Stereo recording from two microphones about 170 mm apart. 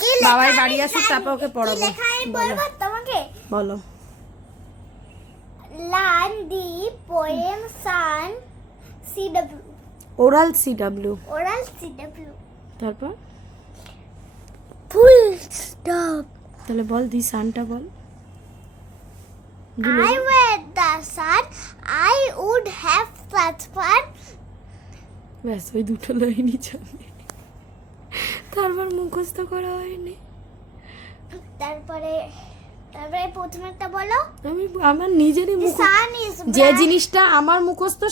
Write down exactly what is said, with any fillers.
বাবাই বাড়ি আসুক তারপর ওকে পড়াবো। বলবো তোমাকে, বলো। Learn the poem San C W, oral C W, oral C W. তারপর ফুল স্টপ। তাহলে বল দি সানটা বল। I were the sun, I would have such fun. ব্যাস ওই দুটো লাইনই জানি, তারপর মুখস্থ করা হয়নি। তারপরে তারপরে প্রথমেরটা বলো। আমি আমার নিজেরই মুখস্থ, যে জিনিসটা আমার মুখস্থ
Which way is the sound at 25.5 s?
40° right (ahead or behind).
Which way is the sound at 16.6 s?
45° right (ahead or behind).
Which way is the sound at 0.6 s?
10° right (ahead or behind).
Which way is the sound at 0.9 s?
10° left (ahead or behind).